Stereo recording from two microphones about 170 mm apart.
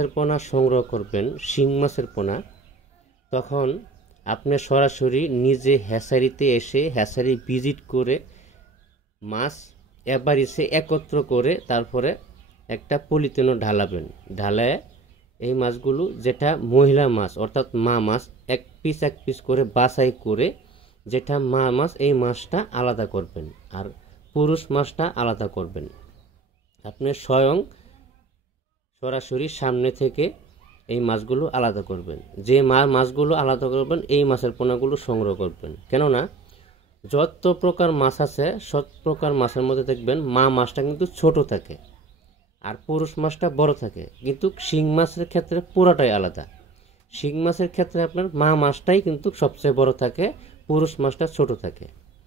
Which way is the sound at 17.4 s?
40° left (ahead or behind).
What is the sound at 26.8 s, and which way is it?
Speech, 35° left (ahead or behind).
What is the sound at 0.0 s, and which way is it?
Speech, 40° left (ahead or behind).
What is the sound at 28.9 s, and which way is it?
Speech, 40° left (ahead or behind).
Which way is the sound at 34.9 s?
35° left (ahead or behind).